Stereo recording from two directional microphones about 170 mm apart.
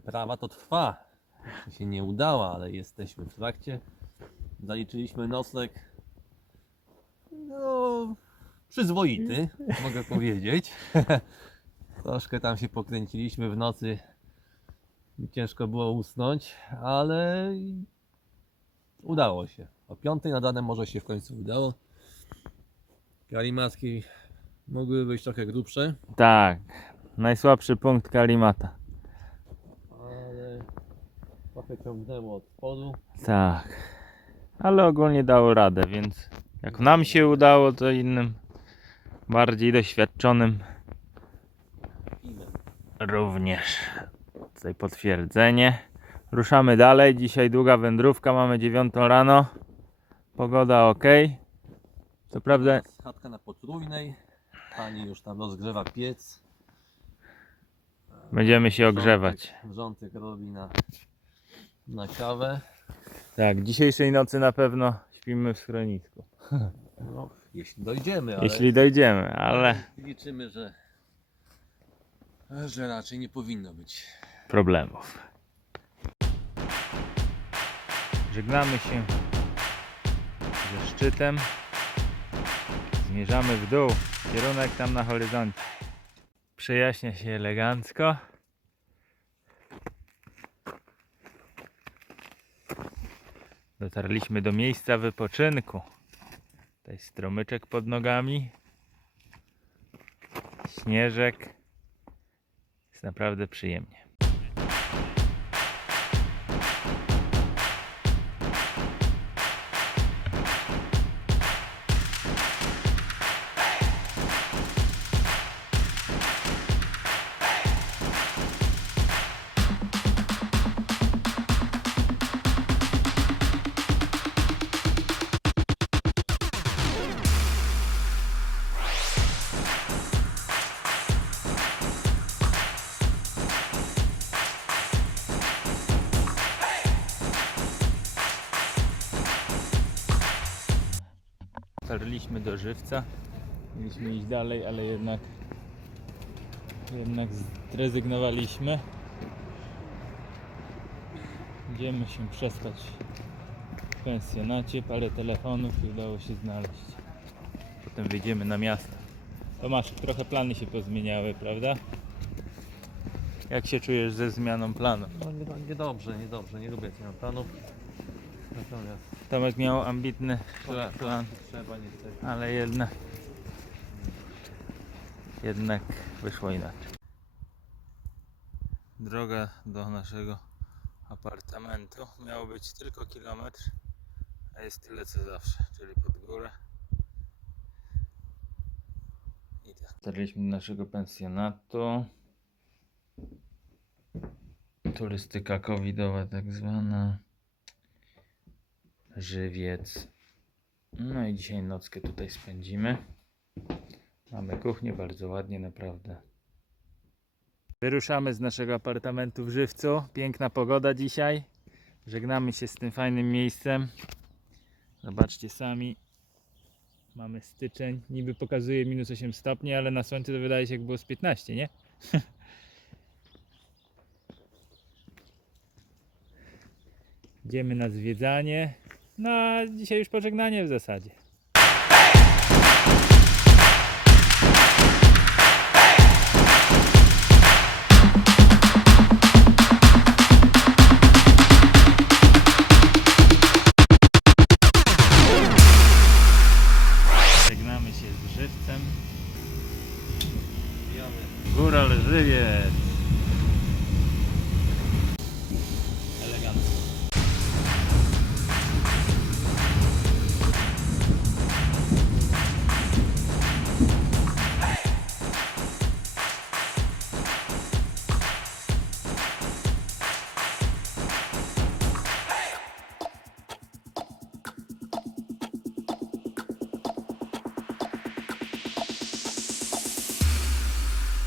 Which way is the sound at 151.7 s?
40° right (ahead or behind).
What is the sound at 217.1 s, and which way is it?
Speech, 55° right (ahead or behind).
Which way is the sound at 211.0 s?
25° right (ahead or behind).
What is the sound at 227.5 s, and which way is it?
Speech, 60° right (ahead or behind).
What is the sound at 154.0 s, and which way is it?
Speech, 40° right (ahead or behind).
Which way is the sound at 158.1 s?
10° right (ahead or behind).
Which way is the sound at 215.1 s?
25° right (ahead or behind).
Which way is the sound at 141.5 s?
5° right (ahead or behind).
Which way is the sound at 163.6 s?
50° right (ahead or behind).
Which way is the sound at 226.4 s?
50° right (ahead or behind).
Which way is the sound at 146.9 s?
35° right (ahead or behind).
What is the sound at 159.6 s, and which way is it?
Speech, 40° right (ahead or behind).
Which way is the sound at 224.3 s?
5° left (ahead or behind).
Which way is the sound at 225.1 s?
5° right (ahead or behind).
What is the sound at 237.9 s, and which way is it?
Music, centre (ahead or behind).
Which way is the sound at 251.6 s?
10° left (ahead or behind).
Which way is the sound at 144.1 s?
25° right (ahead or behind).